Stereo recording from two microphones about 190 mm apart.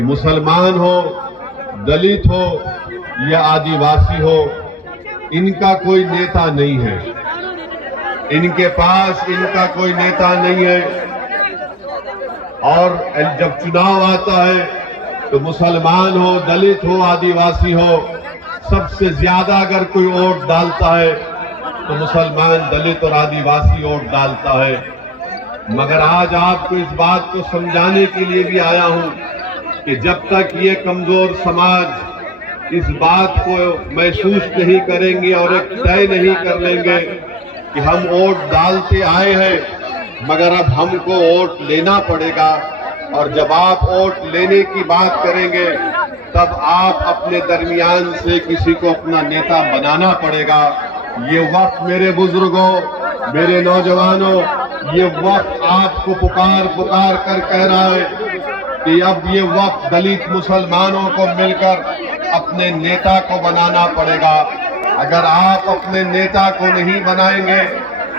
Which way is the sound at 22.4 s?
35° right (ahead or behind).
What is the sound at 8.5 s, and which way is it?
A man's voice, 55° right (ahead or behind).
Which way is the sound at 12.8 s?
50° right (ahead or behind).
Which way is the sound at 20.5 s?
30° right (ahead or behind).